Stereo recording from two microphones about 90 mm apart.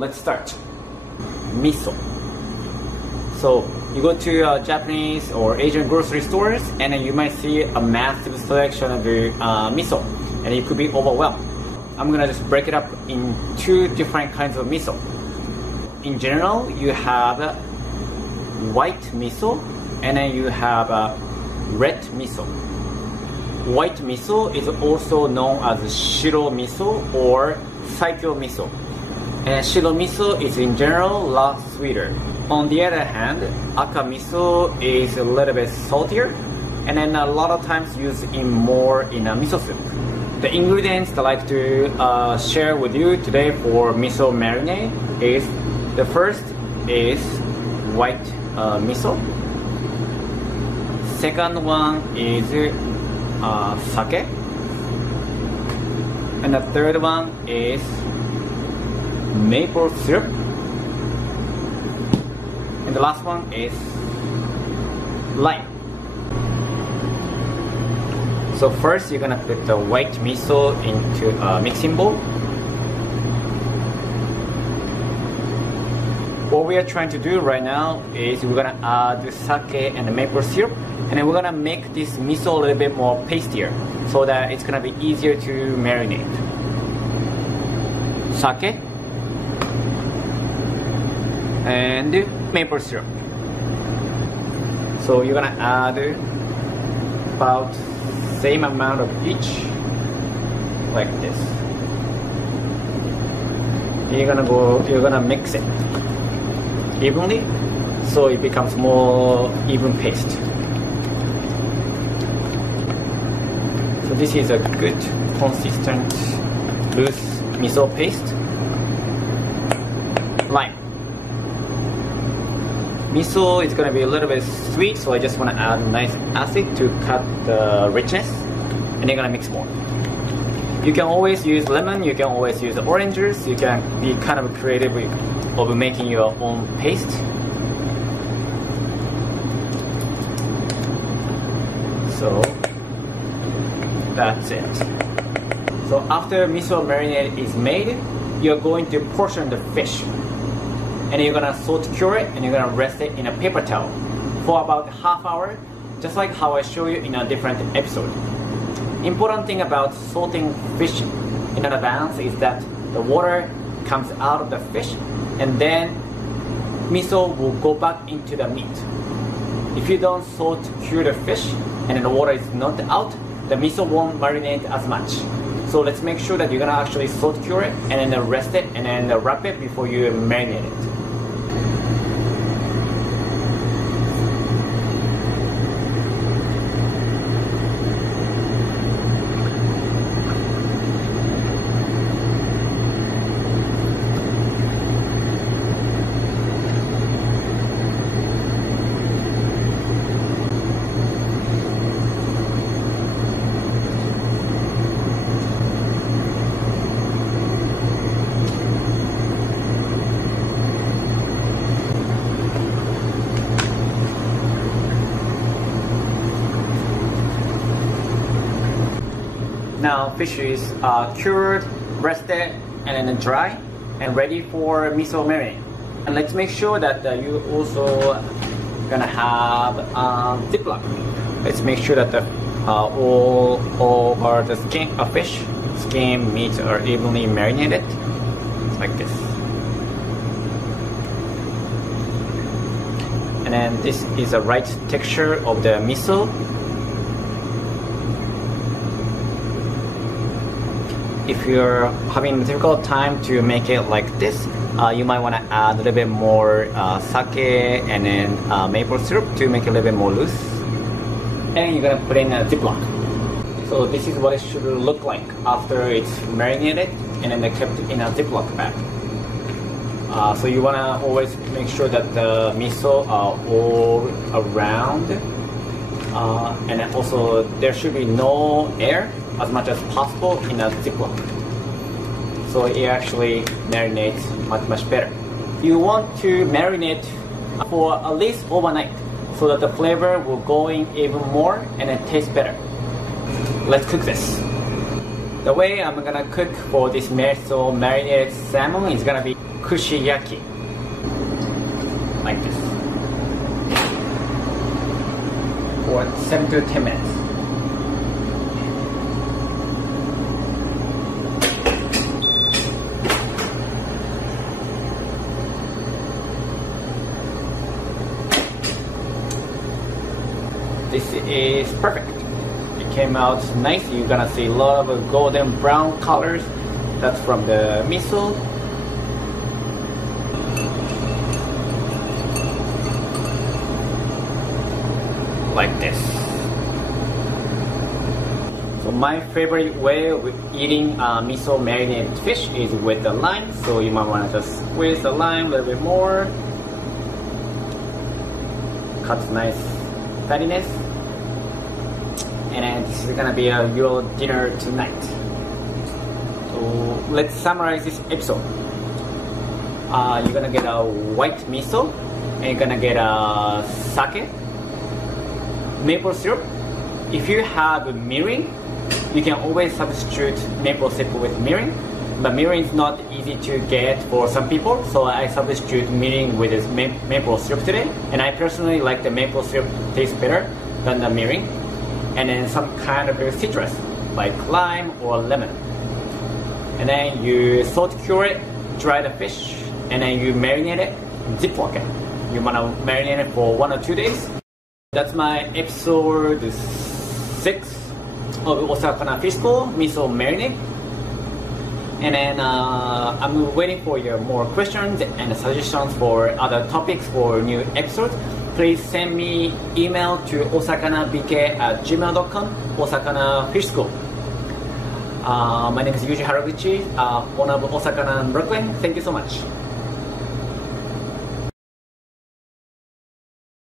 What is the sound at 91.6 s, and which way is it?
Speech, 15° right (ahead or behind).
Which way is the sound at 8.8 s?
20° left (ahead or behind).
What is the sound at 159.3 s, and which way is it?
Speech, 5° right (ahead or behind).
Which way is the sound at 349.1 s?
15° left (ahead or behind).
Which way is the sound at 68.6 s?
10° right (ahead or behind).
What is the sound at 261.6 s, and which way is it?
Speech, 10° right (ahead or behind).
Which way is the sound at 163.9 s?
5° right (ahead or behind).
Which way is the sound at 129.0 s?
5° right (ahead or behind).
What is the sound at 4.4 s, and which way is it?
A man's voice, centre (ahead or behind).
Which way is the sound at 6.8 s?
Centre (ahead or behind).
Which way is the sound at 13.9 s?
Centre (ahead or behind).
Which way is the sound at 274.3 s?
5° left (ahead or behind).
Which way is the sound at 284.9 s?
Centre (ahead or behind).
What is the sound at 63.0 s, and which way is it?
Speech, centre (ahead or behind).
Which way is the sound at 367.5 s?
Centre (ahead or behind).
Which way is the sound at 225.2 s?
10° left (ahead or behind).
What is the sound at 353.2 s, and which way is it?
Speech, 10° right (ahead or behind).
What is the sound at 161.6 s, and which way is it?
Speech, 5° right (ahead or behind).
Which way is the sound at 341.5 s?
20° right (ahead or behind).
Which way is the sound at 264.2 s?
Centre (ahead or behind).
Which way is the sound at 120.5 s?
10° right (ahead or behind).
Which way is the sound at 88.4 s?
15° right (ahead or behind).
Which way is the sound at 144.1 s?
20° right (ahead or behind).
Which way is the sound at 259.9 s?
20° right (ahead or behind).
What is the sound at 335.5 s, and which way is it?
Speech, 15° right (ahead or behind).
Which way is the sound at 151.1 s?
15° right (ahead or behind).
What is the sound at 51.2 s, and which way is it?
Speech, 5° right (ahead or behind).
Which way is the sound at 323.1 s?
10° right (ahead or behind).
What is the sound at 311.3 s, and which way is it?
Vehicle, 20° right (ahead or behind).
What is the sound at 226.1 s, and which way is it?
Mantra, 10° left (ahead or behind).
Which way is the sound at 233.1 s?
20° right (ahead or behind).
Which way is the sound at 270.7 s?
Centre (ahead or behind).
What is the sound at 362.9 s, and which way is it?
Speech, 5° right (ahead or behind).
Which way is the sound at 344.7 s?
15° right (ahead or behind).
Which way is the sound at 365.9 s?
Centre (ahead or behind).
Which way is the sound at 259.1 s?
Centre (ahead or behind).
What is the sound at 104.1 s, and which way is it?
Speech, 15° right (ahead or behind).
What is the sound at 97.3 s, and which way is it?
Speech, 5° right (ahead or behind).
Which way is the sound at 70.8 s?
20° right (ahead or behind).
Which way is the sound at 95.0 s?
10° right (ahead or behind).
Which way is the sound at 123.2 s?
Centre (ahead or behind).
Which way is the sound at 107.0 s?
10° right (ahead or behind).